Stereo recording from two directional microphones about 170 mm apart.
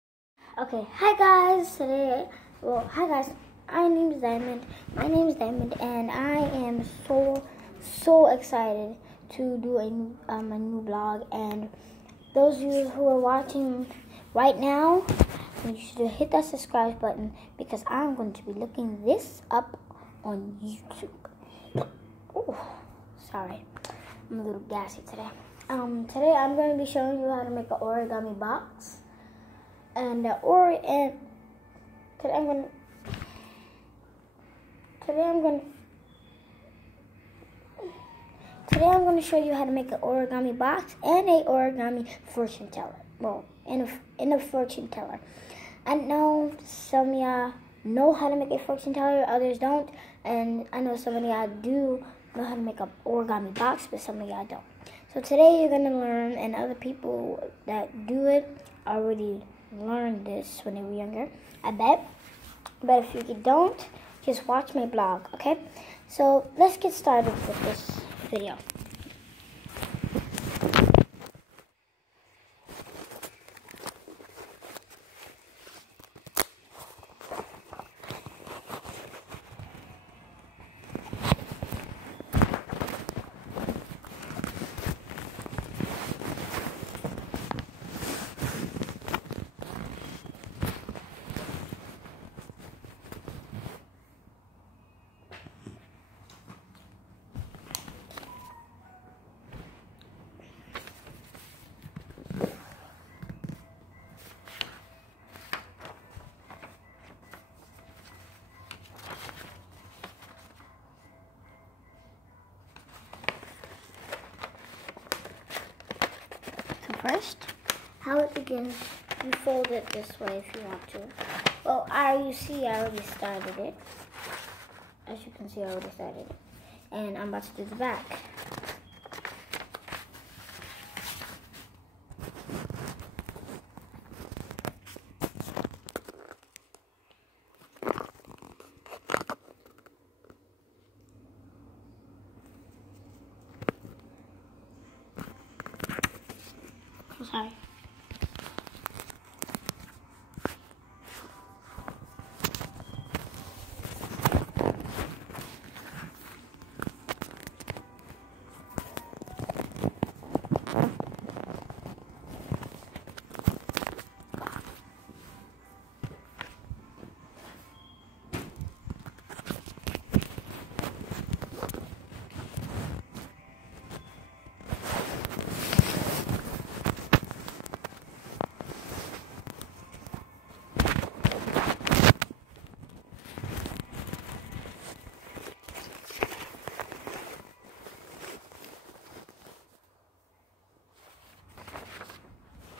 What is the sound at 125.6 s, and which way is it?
Speech, 15° right (ahead or behind).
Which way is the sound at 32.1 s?
10° left (ahead or behind).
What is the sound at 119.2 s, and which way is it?
Speech, centre (ahead or behind).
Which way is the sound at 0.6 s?
Centre (ahead or behind).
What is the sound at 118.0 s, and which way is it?
Hands, centre (ahead or behind).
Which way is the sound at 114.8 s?
20° left (ahead or behind).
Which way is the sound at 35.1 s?
5° left (ahead or behind).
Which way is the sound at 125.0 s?
Centre (ahead or behind).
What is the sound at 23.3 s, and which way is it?
A woman's voice, 5° left (ahead or behind).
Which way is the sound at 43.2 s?
5° left (ahead or behind).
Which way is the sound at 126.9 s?
Centre (ahead or behind).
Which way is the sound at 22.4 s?
Centre (ahead or behind).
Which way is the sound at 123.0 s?
Centre (ahead or behind).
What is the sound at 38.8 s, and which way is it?
A woman's voice, centre (ahead or behind).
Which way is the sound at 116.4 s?
5° left (ahead or behind).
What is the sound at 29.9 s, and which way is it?
A woman's voice, 10° left (ahead or behind).